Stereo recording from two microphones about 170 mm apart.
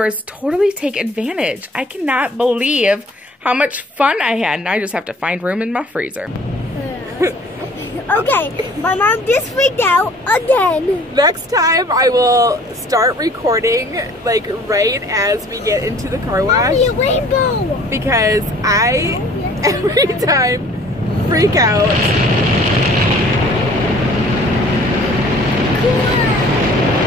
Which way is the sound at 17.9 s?
15° right (ahead or behind).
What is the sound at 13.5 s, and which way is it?
Speech, 20° right (ahead or behind).